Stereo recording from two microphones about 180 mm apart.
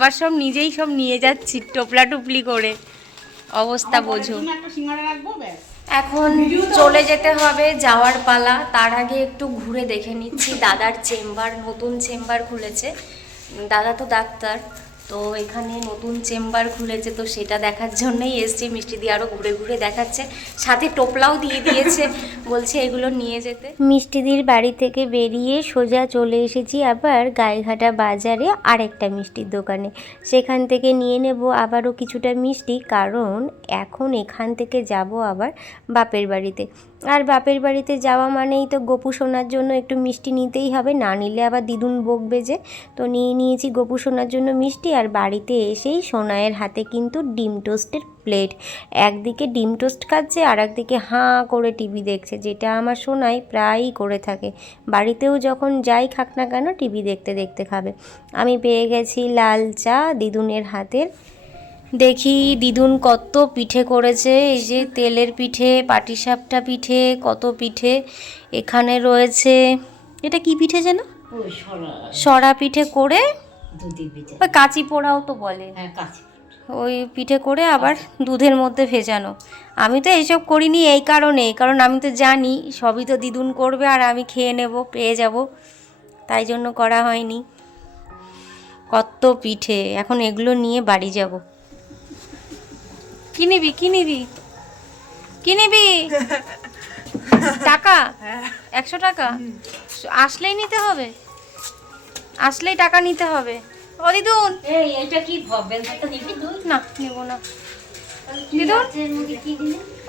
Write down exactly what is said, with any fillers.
আবার সব নিজেই সব নিয়ে যাচ্ছি টোপলা টুপলি করে, অবস্থা বোঝো। এখন চলে যেতে হবে, যাওয়ার পালা। তার আগে একটু ঘুরে দেখে নিচ্ছি দাদার চেম্বার, নতুন চেম্বার খুলেছে। দাদা তো ডাক্তার, তো এখানে নতুন চেম্বার খুলেছে, তো সেটা দেখার জন্যই এসছি। মিষ্টি দিয়ে আরও ঘুরে ঘুরে দেখাচ্ছে, সাথে টোপলাও দিয়ে দিয়েছে, বলছে এগুলো নিয়ে যেতে। মিষ্টিদির বাড়ি থেকে বেরিয়ে সোজা চলে এসেছি আবার গায়েঘাটা বাজারে আরেকটা মিষ্টির দোকানে। সেখান থেকে নিয়ে নেব আবারও কিছুটা মিষ্টি, কারণ এখন এখান থেকে যাব আবার বাপের বাড়িতে। আর বাপের বাড়িতে যাওয়া মানেই তো গোপু সোনার জন্য একটু মিষ্টি নিতেই হবে, না নিলে আবার দিদুন বকবে যে। তো নিয়ে নিয়েছি গোপু সোনার জন্য মিষ্টি। আর বাড়িতে এসেই সোনায়ের হাতে কিন্তু ডিম টোস্টের প্লেট, একদিকে ডিম টোস্ট খাচ্ছে আর একদিকে হাঁ করে টিভি দেখছে, যেটা আমার সোনাই প্রায়ই করে থাকে। বাড়িতেও যখন যাই খাক না কেন টিভি দেখতে দেখতে খাবে। আমি পেয়ে গেছি লাল চা দিদুনের হাতের। দেখি দিদুন কত পিঠে করেছে, এই যে তেলের পিঠে, পাটিসাপটা পিঠে, কত পিঠে। এখানে রয়েছে, এটা কি পিঠে যেন, সরা পিঠে করে, ওই কাঁচি পোড়াও তো বলে, ওই পিঠে করে আবার দুধের মধ্যে ভেজানো। আমি তো এইসব করিনি এই কারণে, কারণ আমি তো জানি সবই তো দিদুন করবে আর আমি খেয়ে নেব, পেয়ে যাব, তাই জন্য করা হয়নি। কত পিঠে, এখন এগুলো নিয়ে বাড়ি যাব। কি নিবি কি নিবি কি নিবি? টাকা একশো টাকা আসলেই নিতে হবে, আসলেই টাকা নিতে হবে। ও দিদুন, এই এটা কি না নেব না দিদুন,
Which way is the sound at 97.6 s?
10° left (ahead or behind).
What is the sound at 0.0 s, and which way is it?
A woman's voice, 10° right (ahead or behind).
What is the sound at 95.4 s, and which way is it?
A woman's voice, 10° left (ahead or behind).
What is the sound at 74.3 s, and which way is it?
A woman's voice, centre (ahead or behind).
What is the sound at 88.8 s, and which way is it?
A woman's voice, centre (ahead or behind).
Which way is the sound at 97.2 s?
Centre (ahead or behind).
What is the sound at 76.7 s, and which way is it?
Speech, 5° left (ahead or behind).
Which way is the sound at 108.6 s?
10° left (ahead or behind).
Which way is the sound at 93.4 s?
10° left (ahead or behind).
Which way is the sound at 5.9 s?
Centre (ahead or behind).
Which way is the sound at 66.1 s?
5° left (ahead or behind).